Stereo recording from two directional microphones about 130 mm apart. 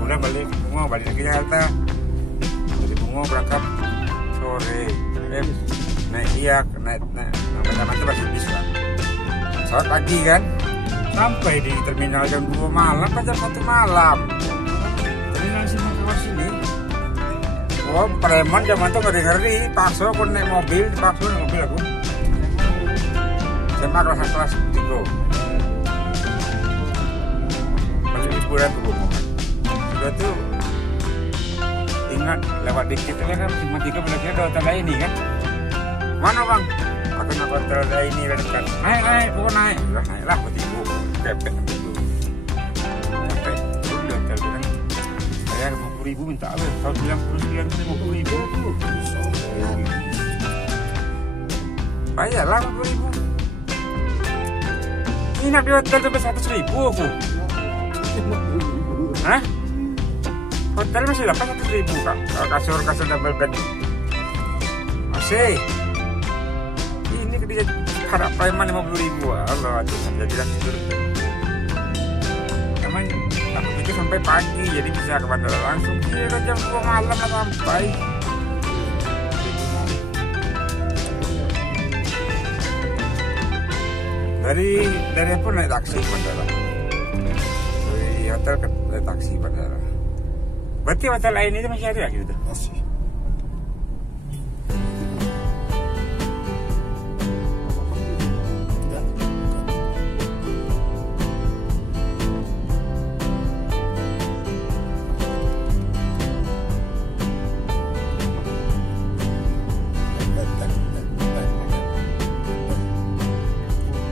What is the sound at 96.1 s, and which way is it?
Music, centre (ahead or behind).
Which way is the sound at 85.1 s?
30° left (ahead or behind).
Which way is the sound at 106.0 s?
5° left (ahead or behind).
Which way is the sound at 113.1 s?
Centre (ahead or behind).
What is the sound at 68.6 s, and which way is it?
Music, 5° left (ahead or behind).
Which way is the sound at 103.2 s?
5° left (ahead or behind).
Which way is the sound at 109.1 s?
Centre (ahead or behind).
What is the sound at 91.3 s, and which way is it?
A man's voice, centre (ahead or behind).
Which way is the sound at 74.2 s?
Centre (ahead or behind).